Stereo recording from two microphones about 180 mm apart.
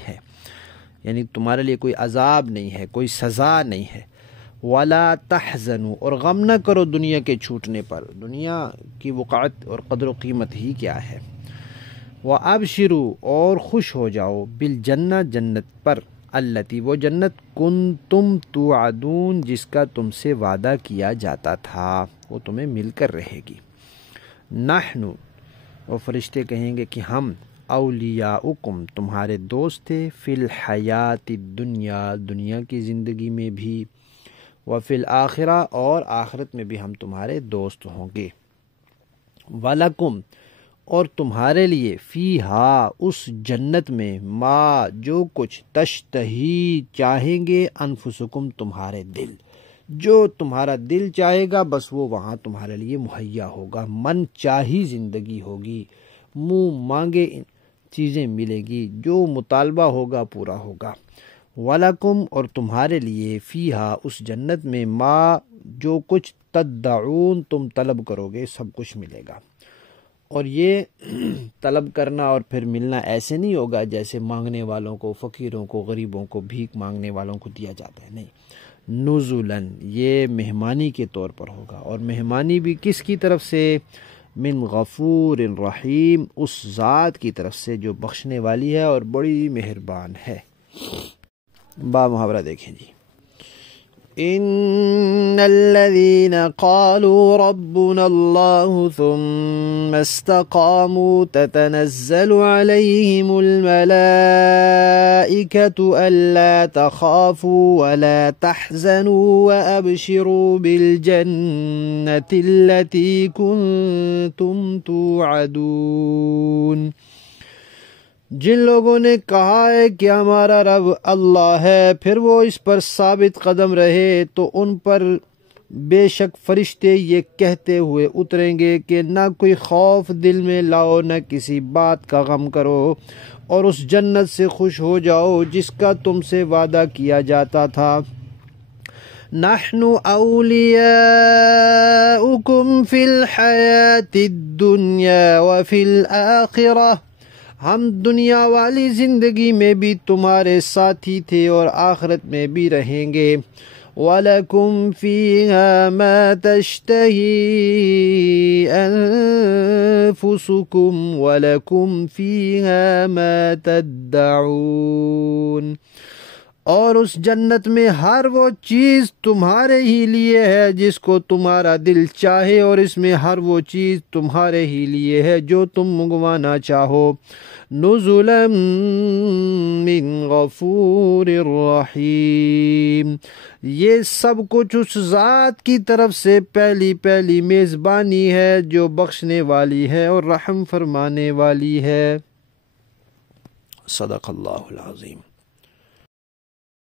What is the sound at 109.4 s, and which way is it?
Mantra, 40° left (ahead or behind).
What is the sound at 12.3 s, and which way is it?
Speech, 65° left (ahead or behind).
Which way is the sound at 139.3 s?
55° left (ahead or behind).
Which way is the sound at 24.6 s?
65° left (ahead or behind).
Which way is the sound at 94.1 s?
40° left (ahead or behind).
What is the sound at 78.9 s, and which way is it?
Speech, 45° left (ahead or behind).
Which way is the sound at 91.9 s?
35° left (ahead or behind).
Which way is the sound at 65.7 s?
40° left (ahead or behind).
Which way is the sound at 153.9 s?
50° left (ahead or behind).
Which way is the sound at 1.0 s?
65° left (ahead or behind).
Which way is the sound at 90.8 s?
30° left (ahead or behind).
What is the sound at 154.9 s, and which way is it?
Mantra, 50° left (ahead or behind).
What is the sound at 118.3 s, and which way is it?
Mantra, 50° left (ahead or behind).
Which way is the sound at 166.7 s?
55° left (ahead or behind).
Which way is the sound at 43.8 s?
45° left (ahead or behind).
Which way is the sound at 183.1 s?
55° left (ahead or behind).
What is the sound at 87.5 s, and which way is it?
Mantra, 45° left (ahead or behind).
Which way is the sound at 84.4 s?
45° left (ahead or behind).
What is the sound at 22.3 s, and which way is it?
Speech, 55° left (ahead or behind).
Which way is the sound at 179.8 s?
50° left (ahead or behind).